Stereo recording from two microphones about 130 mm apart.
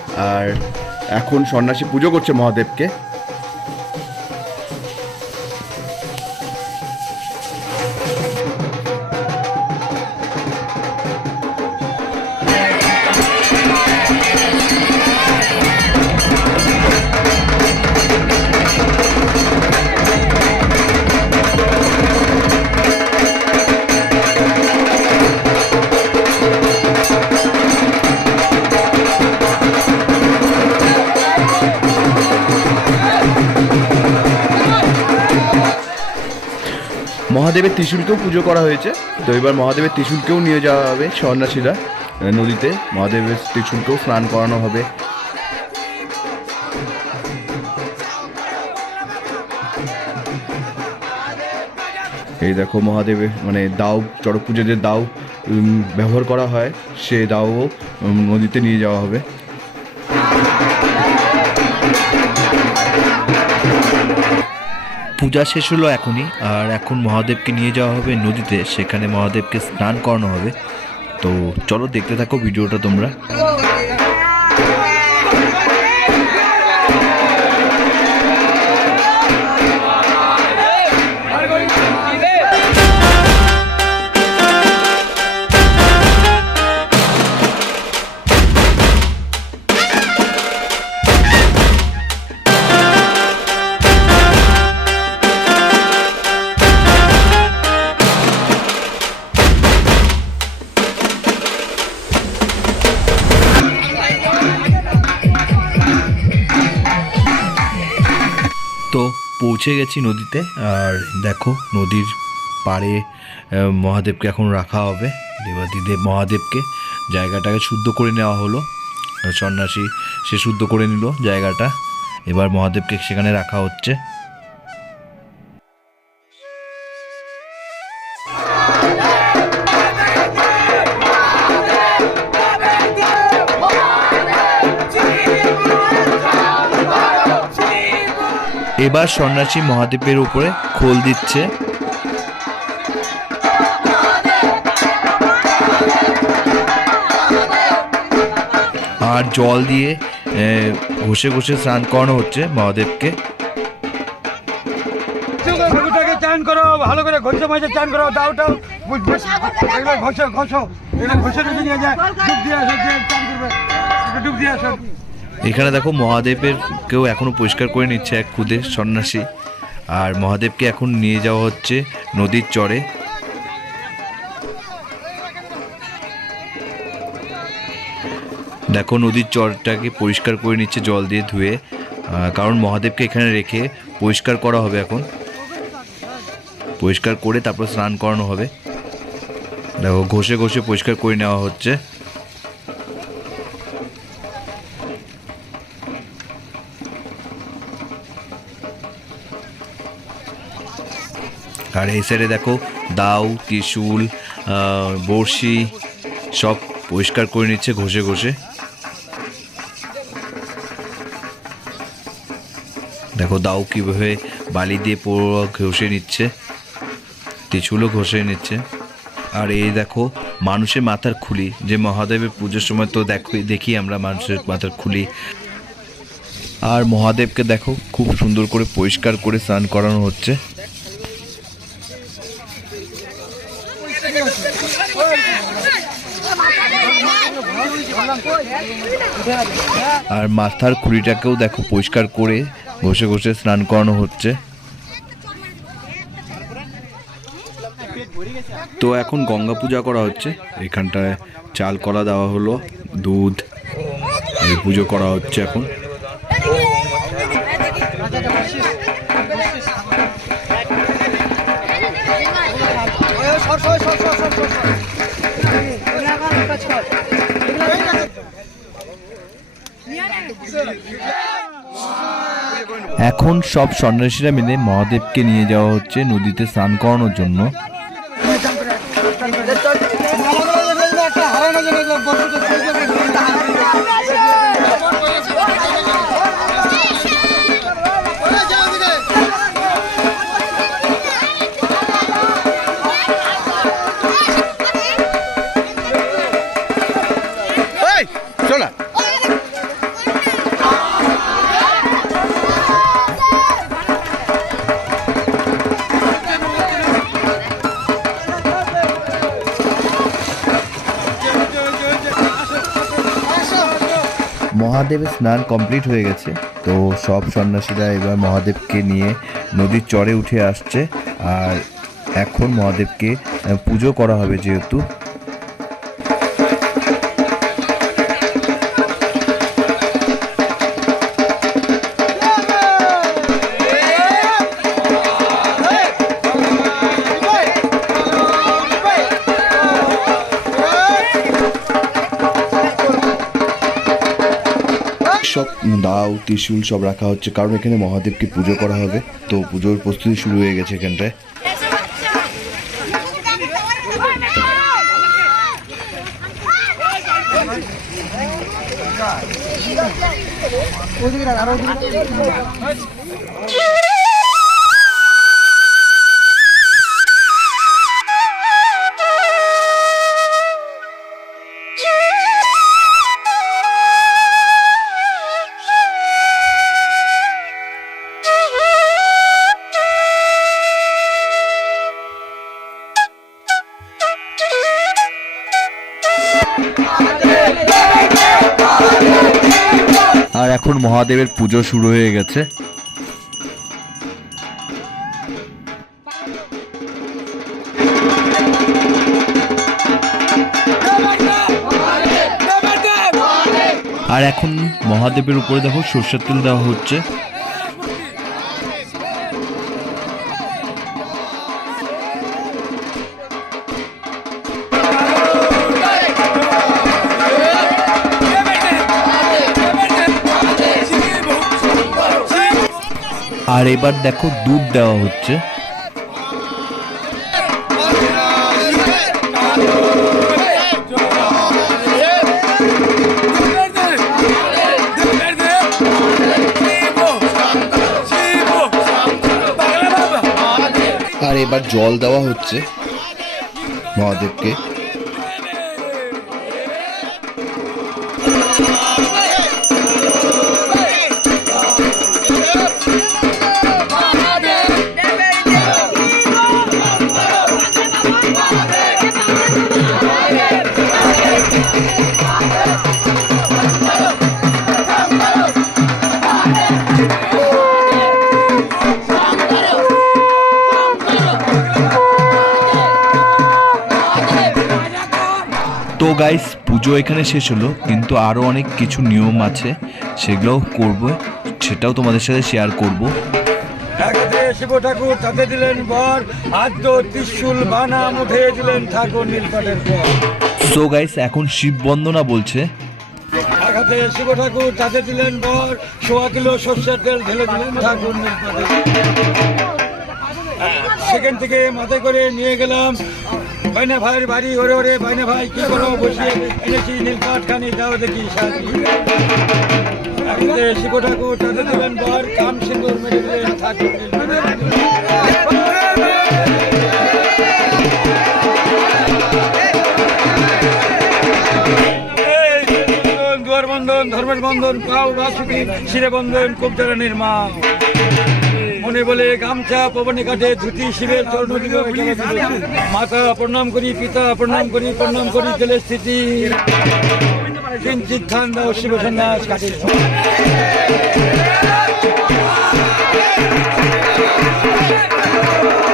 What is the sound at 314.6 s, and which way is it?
Speech, centre (ahead or behind).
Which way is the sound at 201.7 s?
Centre (ahead or behind).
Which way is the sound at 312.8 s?
25° left (ahead or behind).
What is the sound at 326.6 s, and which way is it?
Music, 20° left (ahead or behind).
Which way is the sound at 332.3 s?
Centre (ahead or behind).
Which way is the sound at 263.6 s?
40° left (ahead or behind).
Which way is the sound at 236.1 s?
50° right (ahead or behind).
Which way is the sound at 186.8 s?
Centre (ahead or behind).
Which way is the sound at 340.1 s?
10° right (ahead or behind).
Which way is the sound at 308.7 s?
25° left (ahead or behind).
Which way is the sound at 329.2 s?
Centre (ahead or behind).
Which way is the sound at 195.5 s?
65° left (ahead or behind).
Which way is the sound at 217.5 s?
Centre (ahead or behind).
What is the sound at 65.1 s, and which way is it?
Speech, centre (ahead or behind).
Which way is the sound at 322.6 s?
Centre (ahead or behind).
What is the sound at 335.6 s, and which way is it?
Music, 5° right (ahead or behind).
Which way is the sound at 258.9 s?
55° left (ahead or behind).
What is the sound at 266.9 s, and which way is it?
Music, 25° left (ahead or behind).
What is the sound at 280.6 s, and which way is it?
Music, centre (ahead or behind).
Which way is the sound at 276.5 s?
15° right (ahead or behind).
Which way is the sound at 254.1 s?
55° left (ahead or behind).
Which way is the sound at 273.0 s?
Centre (ahead or behind).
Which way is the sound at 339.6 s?
30° right (ahead or behind).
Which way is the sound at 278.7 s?
50° left (ahead or behind).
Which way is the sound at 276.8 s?
Centre (ahead or behind).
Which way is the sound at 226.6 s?
Centre (ahead or behind).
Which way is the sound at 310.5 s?
30° left (ahead or behind).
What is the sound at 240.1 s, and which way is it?
A man's voice, centre (ahead or behind).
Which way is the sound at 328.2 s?
30° left (ahead or behind).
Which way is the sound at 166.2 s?
Centre (ahead or behind).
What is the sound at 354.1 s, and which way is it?
Run, 30° right (ahead or behind).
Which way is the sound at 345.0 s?
Centre (ahead or behind).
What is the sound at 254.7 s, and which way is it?
A man's voice, centre (ahead or behind).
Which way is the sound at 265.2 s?
30° left (ahead or behind).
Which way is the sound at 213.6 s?
Centre (ahead or behind).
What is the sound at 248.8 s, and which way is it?
A man's voice, centre (ahead or behind).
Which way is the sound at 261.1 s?
50° left (ahead or behind).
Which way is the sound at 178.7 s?
Centre (ahead or behind).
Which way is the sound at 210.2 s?
Centre (ahead or behind).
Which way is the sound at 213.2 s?
Centre (ahead or behind).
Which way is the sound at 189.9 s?
Centre (ahead or behind).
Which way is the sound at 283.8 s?
25° left (ahead or behind).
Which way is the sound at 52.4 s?
Centre (ahead or behind).